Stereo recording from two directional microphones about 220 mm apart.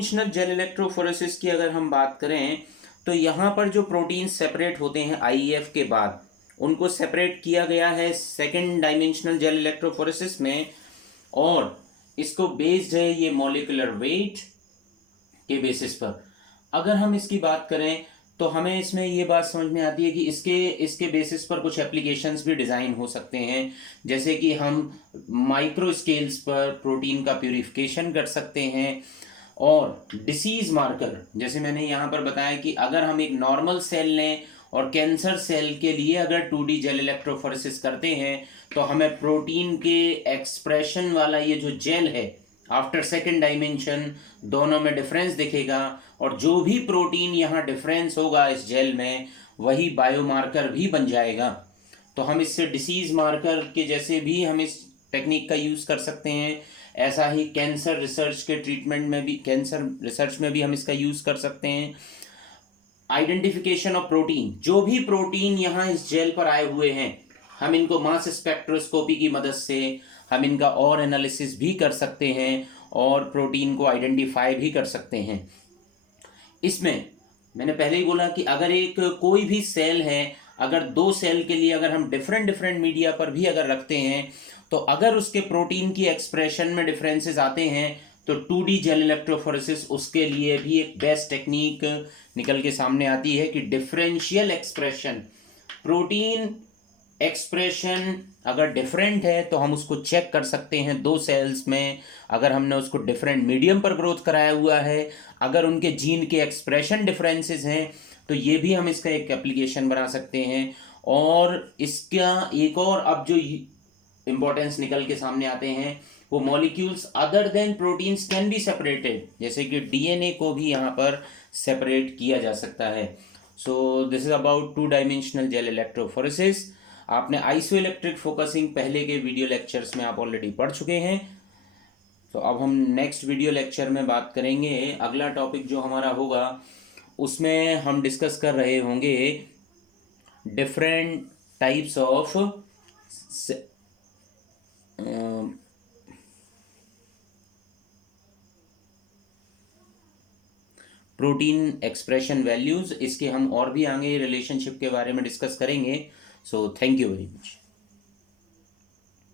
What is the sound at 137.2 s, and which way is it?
Speech, 50° left (ahead or behind).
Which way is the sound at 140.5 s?
45° left (ahead or behind).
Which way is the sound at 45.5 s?
45° left (ahead or behind).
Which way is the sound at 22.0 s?
50° left (ahead or behind).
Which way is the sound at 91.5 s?
45° left (ahead or behind).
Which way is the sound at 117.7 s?
40° left (ahead or behind).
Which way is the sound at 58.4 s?
50° left (ahead or behind).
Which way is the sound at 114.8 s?
45° left (ahead or behind).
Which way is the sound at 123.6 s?
45° left (ahead or behind).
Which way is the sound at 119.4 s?
45° left (ahead or behind).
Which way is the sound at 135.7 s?
50° left (ahead or behind).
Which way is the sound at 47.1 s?
45° left (ahead or behind).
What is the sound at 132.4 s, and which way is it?
Speech, 50° left (ahead or behind).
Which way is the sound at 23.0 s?
50° left (ahead or behind).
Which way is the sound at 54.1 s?
50° left (ahead or behind).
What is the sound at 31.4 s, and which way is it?
Speech, 50° left (ahead or behind).